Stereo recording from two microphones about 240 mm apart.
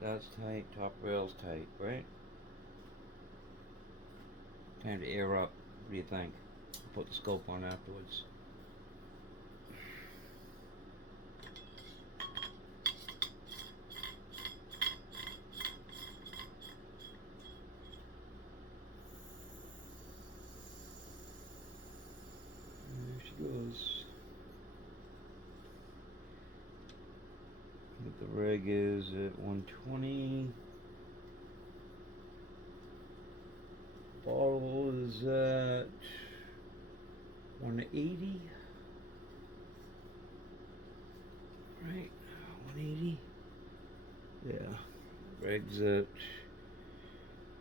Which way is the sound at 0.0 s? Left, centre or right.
Right.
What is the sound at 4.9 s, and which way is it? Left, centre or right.
Speech, right.